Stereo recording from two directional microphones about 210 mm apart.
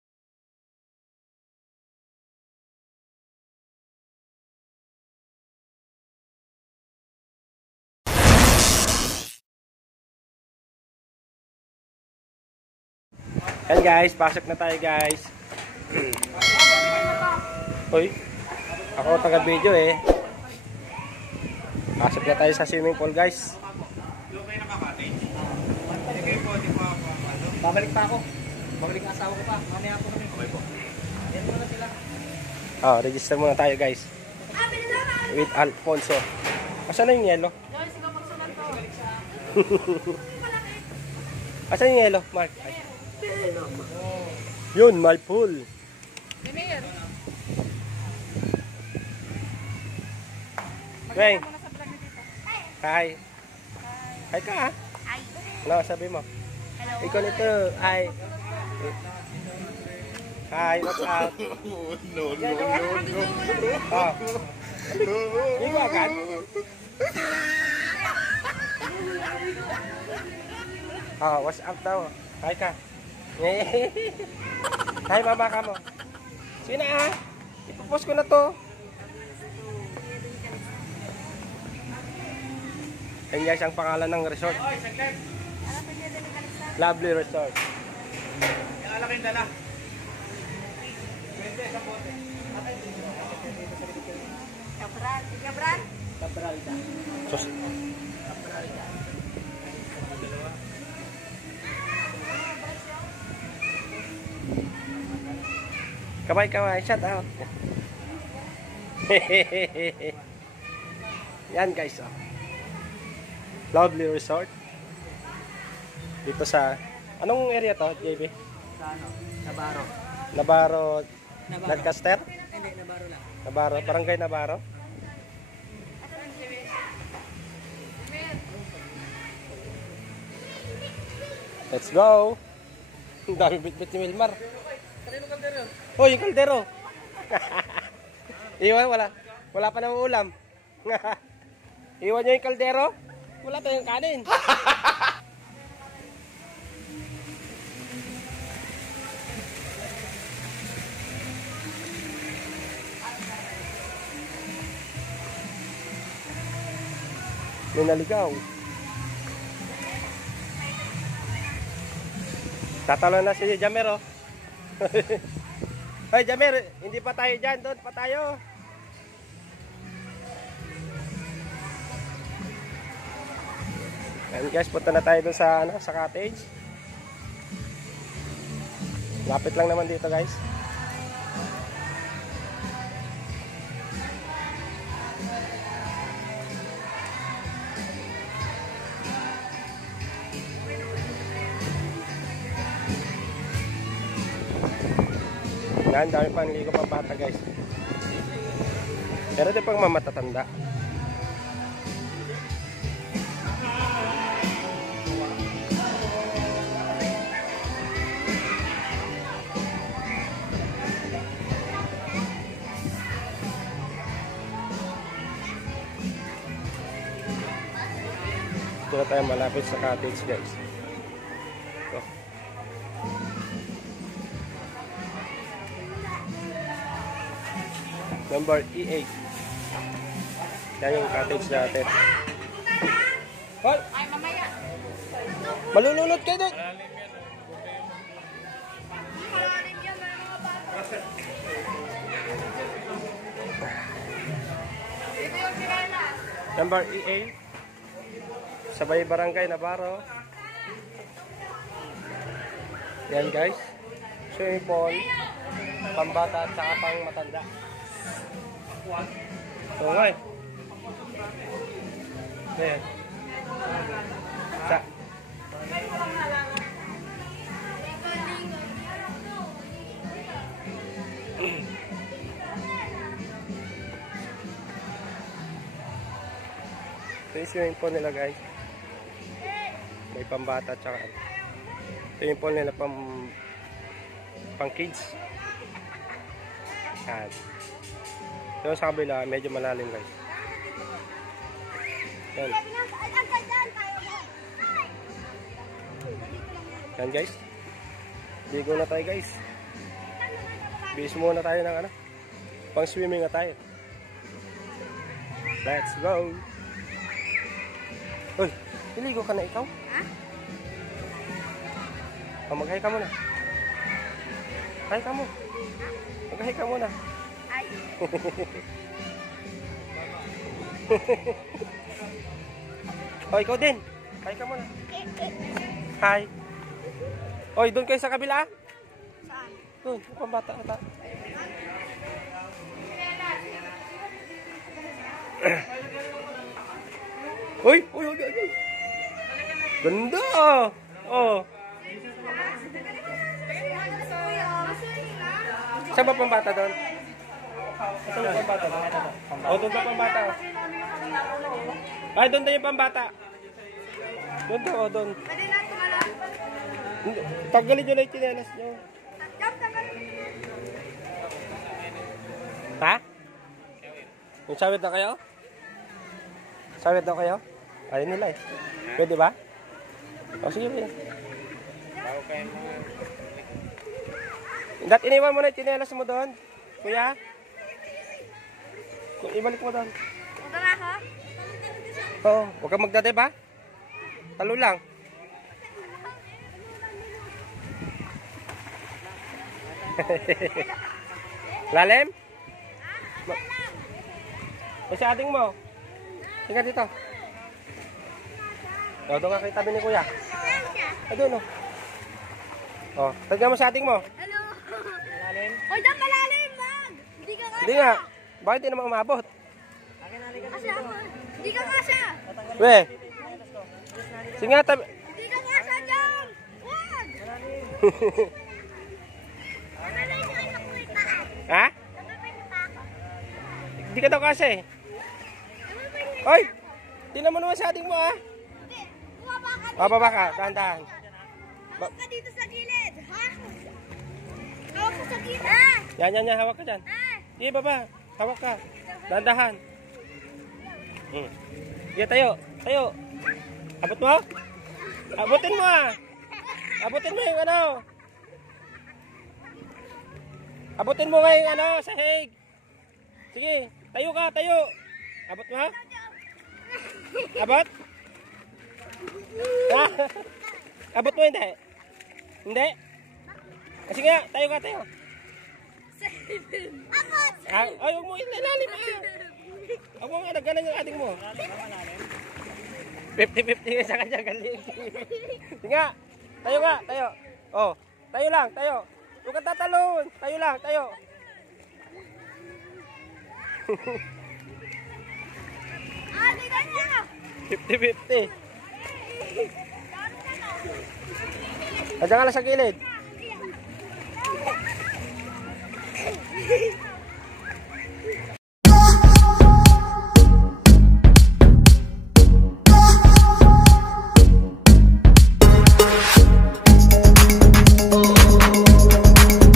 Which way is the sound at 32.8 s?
15° left (ahead or behind).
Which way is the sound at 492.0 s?
15° right (ahead or behind).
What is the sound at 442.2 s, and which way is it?
Speech, 30° right (ahead or behind).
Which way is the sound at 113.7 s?
5° left (ahead or behind).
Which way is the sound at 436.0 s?
30° right (ahead or behind).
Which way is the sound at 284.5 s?
5° right (ahead or behind).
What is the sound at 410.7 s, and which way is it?
Chatter, 15° right (ahead or behind).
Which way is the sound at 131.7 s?
20° left (ahead or behind).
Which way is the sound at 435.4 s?
15° right (ahead or behind).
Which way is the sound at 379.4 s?
35° right (ahead or behind).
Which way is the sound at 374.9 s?
15° right (ahead or behind).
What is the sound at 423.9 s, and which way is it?
Speech, 5° right (ahead or behind).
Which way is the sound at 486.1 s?
20° right (ahead or behind).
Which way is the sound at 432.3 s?
50° right (ahead or behind).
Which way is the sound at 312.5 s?
5° right (ahead or behind).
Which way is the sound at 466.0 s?
30° right (ahead or behind).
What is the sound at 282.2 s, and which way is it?
Speech, 15° right (ahead or behind).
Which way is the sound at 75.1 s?
15° left (ahead or behind).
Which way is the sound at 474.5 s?
20° right (ahead or behind).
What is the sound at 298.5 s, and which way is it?
Speech, 15° right (ahead or behind).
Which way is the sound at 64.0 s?
Centre (ahead or behind).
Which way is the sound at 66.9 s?
Centre (ahead or behind).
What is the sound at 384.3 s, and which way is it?
Speech, 15° right (ahead or behind).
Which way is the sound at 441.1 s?
35° right (ahead or behind).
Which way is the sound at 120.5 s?
20° left (ahead or behind).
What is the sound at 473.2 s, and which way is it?
Speech, 5° right (ahead or behind).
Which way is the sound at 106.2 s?
Centre (ahead or behind).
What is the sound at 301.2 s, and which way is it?
Speech, 15° right (ahead or behind).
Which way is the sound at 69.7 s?
Centre (ahead or behind).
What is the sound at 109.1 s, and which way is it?
Speech, 5° left (ahead or behind).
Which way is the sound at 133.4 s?
30° left (ahead or behind).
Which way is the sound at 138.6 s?
20° left (ahead or behind).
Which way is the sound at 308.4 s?
15° right (ahead or behind).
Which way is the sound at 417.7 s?
10° right (ahead or behind).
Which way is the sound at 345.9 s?
20° right (ahead or behind).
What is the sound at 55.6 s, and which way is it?
Speech, 15° left (ahead or behind).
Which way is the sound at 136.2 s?
5° left (ahead or behind).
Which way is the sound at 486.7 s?
30° right (ahead or behind).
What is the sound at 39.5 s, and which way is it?
Speech, 25° left (ahead or behind).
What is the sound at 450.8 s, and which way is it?
Speech, 20° right (ahead or behind).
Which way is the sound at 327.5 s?
10° right (ahead or behind).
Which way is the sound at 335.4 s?
10° right (ahead or behind).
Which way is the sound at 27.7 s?
55° left (ahead or behind).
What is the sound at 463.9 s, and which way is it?
Speech, 35° right (ahead or behind).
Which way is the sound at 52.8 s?
5° left (ahead or behind).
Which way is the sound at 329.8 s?
20° right (ahead or behind).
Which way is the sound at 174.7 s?
10° left (ahead or behind).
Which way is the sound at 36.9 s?
35° left (ahead or behind).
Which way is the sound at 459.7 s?
25° right (ahead or behind).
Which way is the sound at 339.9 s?
15° right (ahead or behind).